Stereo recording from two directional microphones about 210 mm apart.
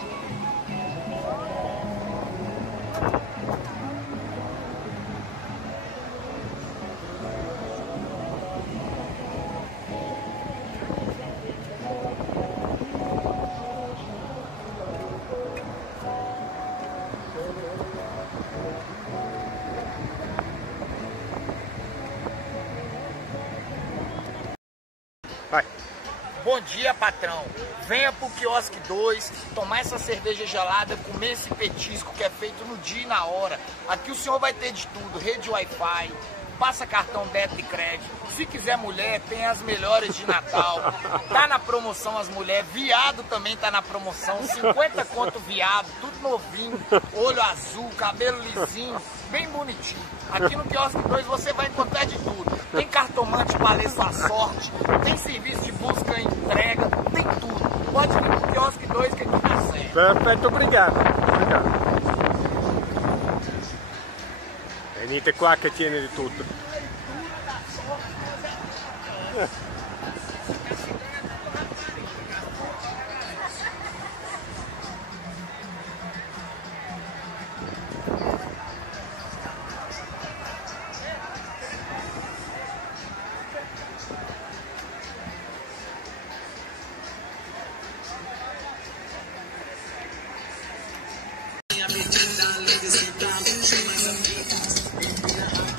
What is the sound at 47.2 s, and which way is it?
Speech, 15° right (ahead or behind).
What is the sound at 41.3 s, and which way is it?
Speech, 10° left (ahead or behind).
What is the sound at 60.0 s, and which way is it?
Speech, 25° right (ahead or behind).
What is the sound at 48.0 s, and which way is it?
Speech, 10° right (ahead or behind).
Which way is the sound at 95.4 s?
45° right (ahead or behind).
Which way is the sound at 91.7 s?
50° right (ahead or behind).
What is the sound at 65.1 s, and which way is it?
Speech, 20° left (ahead or behind).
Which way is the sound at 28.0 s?
5° right (ahead or behind).